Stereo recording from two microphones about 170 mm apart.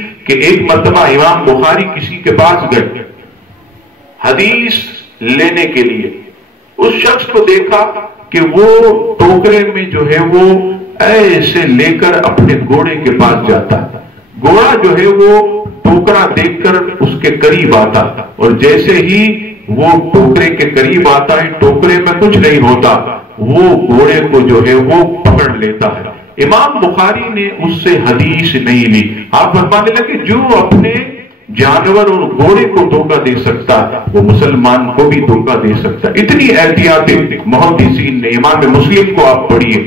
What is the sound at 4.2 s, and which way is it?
A man's voice, 60° right (ahead or behind).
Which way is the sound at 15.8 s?
55° right (ahead or behind).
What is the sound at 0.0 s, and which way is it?
A man's voice, 60° right (ahead or behind).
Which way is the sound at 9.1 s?
55° right (ahead or behind).